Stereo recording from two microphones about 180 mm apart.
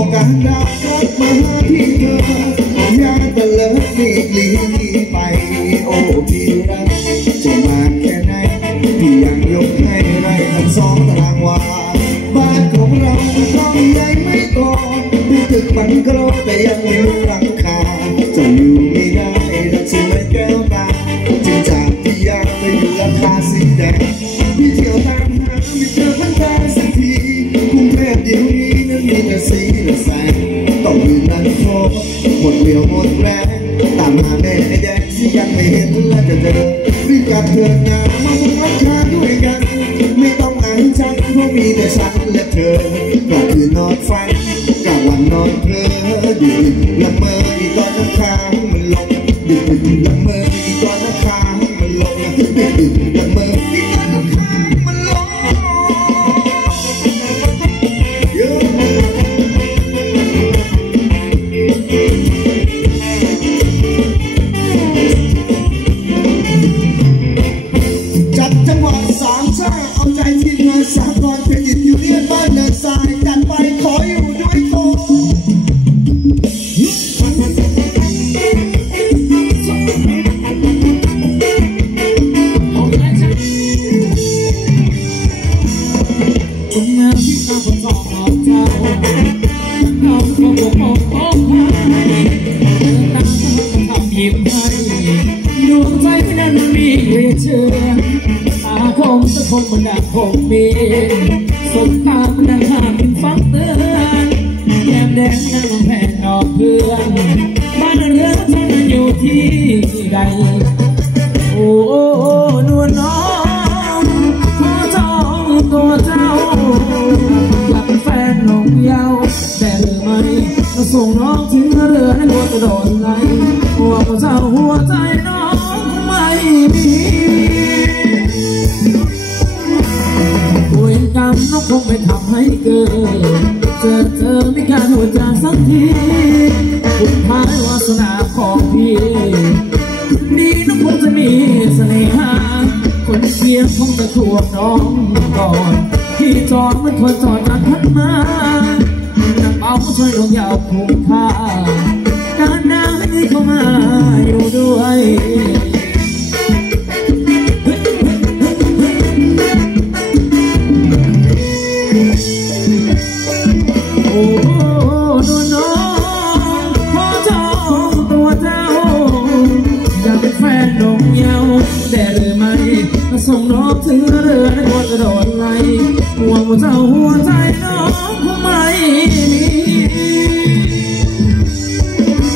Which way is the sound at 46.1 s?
40° left (ahead or behind).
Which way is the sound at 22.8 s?
40° left (ahead or behind).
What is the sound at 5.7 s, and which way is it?
Music, 40° left (ahead or behind).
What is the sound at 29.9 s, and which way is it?
Music, 40° left (ahead or behind).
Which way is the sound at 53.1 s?
35° left (ahead or behind).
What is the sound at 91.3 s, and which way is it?
Music, 40° left (ahead or behind).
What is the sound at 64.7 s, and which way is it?
Music, 40° left (ahead or behind).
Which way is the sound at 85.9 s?
40° left (ahead or behind).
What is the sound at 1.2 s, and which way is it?
Music, 40° left (ahead or behind).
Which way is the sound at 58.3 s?
40° left (ahead or behind).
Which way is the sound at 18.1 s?
40° left (ahead or behind).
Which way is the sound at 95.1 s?
40° left (ahead or behind).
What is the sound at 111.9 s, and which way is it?
Music, 15° left (ahead or behind).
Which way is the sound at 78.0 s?
40° left (ahead or behind).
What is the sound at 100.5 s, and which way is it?
Music, 40° left (ahead or behind).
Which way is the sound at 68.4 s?
40° left (ahead or behind).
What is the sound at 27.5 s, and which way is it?
Music, 40° left (ahead or behind).